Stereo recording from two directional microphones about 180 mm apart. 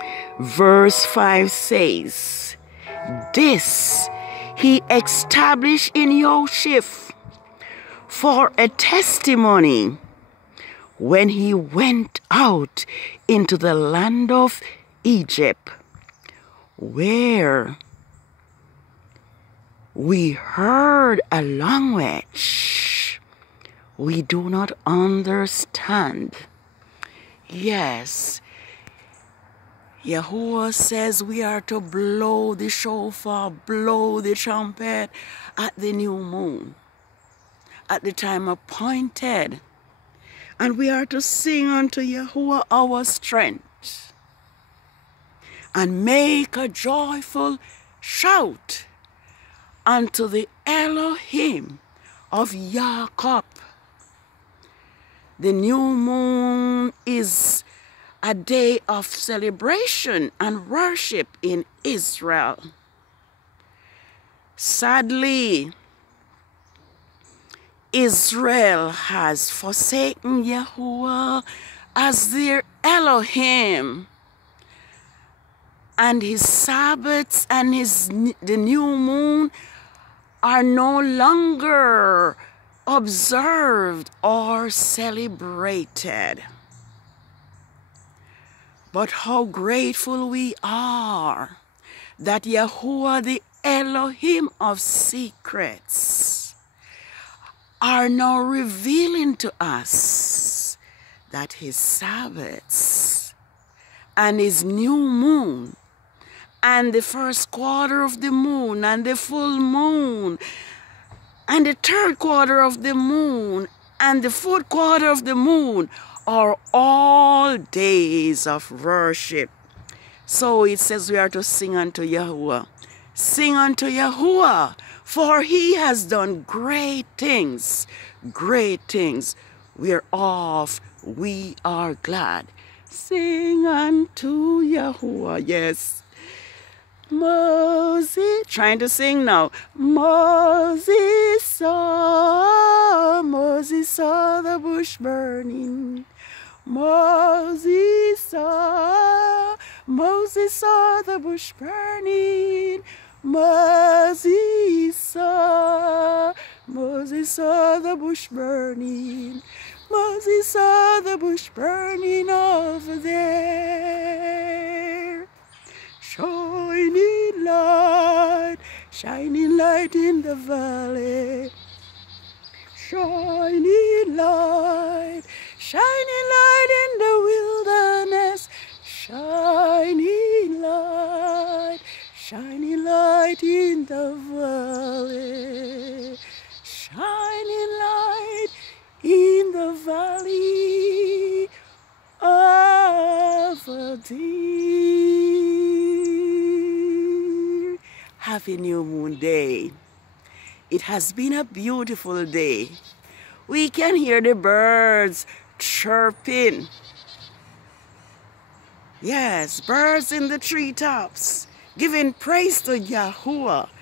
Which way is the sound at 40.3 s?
50° left (ahead or behind).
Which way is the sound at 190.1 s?
30° left (ahead or behind).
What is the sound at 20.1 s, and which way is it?
Speech, 15° left (ahead or behind).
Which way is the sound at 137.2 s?
25° left (ahead or behind).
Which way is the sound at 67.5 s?
25° left (ahead or behind).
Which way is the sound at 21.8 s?
15° left (ahead or behind).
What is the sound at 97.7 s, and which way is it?
Speech, 25° left (ahead or behind).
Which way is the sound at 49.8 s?
25° left (ahead or behind).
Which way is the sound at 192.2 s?
35° left (ahead or behind).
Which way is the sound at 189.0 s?
30° left (ahead or behind).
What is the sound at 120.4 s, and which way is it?
Female singing, 25° left (ahead or behind).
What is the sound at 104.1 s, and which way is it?
Speech, 30° left (ahead or behind).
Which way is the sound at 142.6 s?
20° left (ahead or behind).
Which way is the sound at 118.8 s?
40° left (ahead or behind).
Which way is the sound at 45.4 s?
45° left (ahead or behind).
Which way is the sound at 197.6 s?
30° left (ahead or behind).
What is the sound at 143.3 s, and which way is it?
Music, 25° left (ahead or behind).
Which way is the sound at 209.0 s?
35° left (ahead or behind).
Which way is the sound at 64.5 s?
25° left (ahead or behind).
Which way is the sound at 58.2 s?
30° left (ahead or behind).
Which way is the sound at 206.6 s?
Centre (ahead or behind).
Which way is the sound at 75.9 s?
30° left (ahead or behind).